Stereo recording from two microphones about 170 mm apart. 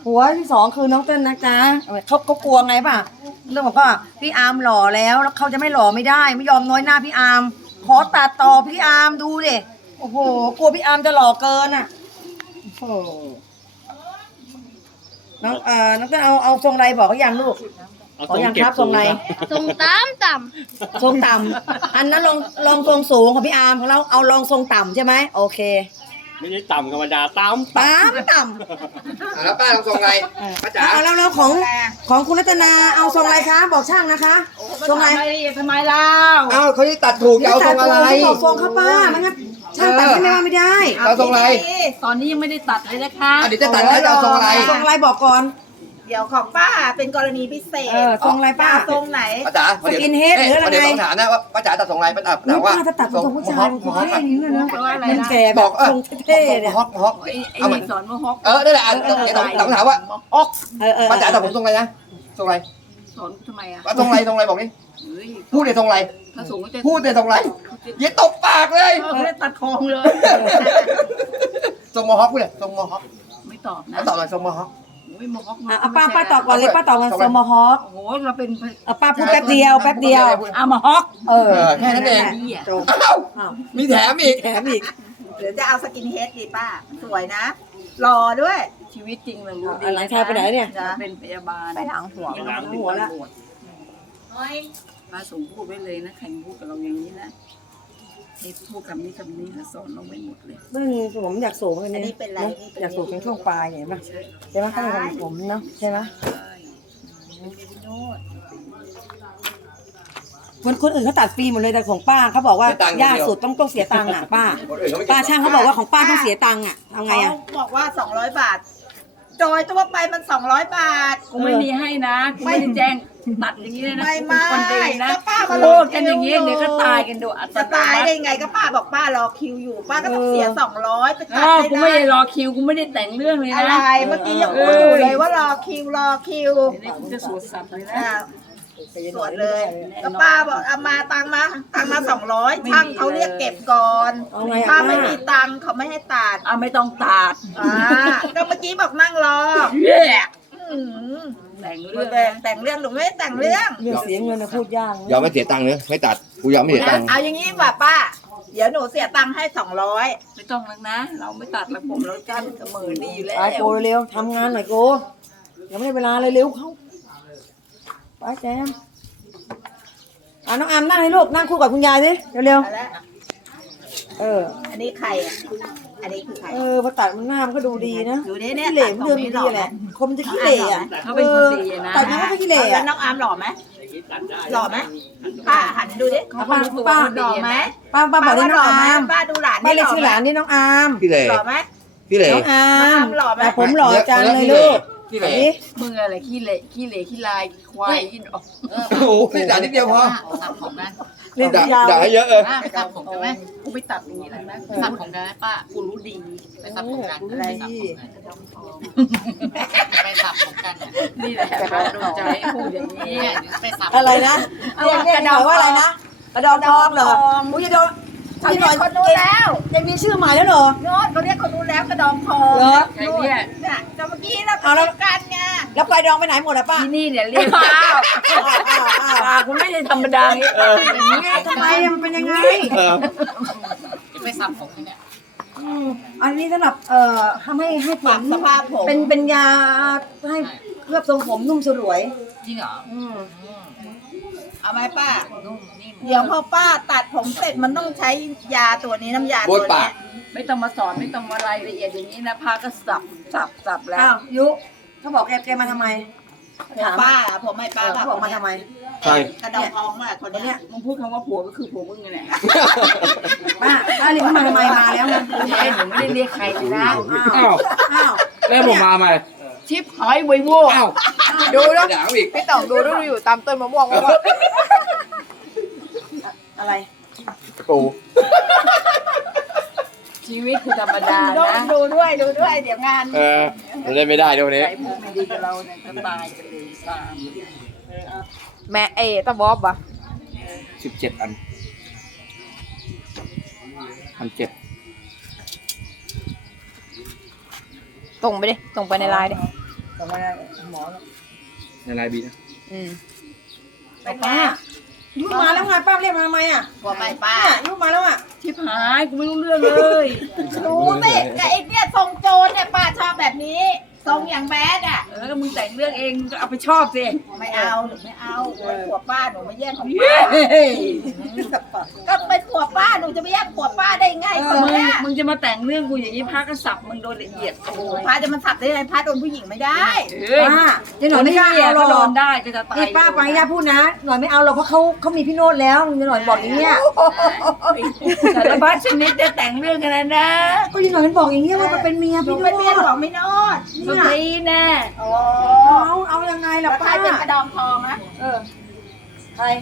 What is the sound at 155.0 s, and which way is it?
Speech, 40° right (ahead or behind).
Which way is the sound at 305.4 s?
35° right (ahead or behind).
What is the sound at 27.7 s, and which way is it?
Speech, 55° left (ahead or behind).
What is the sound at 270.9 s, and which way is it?
Chicken, 25° left (ahead or behind).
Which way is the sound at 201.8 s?
50° right (ahead or behind).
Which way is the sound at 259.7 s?
25° left (ahead or behind).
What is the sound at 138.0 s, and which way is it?
A woman's voice, centre (ahead or behind).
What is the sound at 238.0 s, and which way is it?
A woman's voice, 35° left (ahead or behind).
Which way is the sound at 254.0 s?
50° right (ahead or behind).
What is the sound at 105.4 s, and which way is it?
Speech, 30° left (ahead or behind).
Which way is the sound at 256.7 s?
25° left (ahead or behind).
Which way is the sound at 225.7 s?
35° left (ahead or behind).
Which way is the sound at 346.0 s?
25° right (ahead or behind).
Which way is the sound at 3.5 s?
15° left (ahead or behind).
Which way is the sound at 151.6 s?
15° right (ahead or behind).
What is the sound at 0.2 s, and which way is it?
Speech, 20° left (ahead or behind).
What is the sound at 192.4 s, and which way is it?
A woman's voice, 25° left (ahead or behind).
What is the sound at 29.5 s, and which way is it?
Speech, 55° right (ahead or behind).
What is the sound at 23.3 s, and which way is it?
Speech, 45° left (ahead or behind).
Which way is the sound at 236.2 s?
60° right (ahead or behind).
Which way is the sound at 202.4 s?
25° right (ahead or behind).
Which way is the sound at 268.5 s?
60° right (ahead or behind).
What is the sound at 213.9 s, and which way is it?
Speech, 30° left (ahead or behind).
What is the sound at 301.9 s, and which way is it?
Speech, 70° right (ahead or behind).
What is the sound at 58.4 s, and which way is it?
Speech, 25° right (ahead or behind).